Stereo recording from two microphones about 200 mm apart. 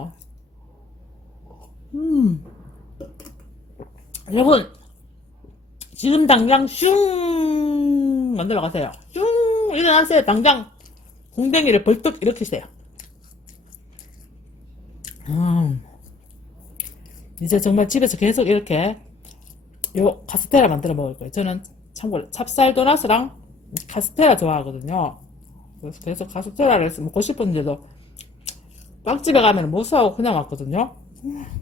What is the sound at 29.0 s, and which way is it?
Speech, 30° left (ahead or behind).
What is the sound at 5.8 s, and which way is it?
Speech, 30° left (ahead or behind).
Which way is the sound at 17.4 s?
40° left (ahead or behind).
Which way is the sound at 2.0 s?
30° left (ahead or behind).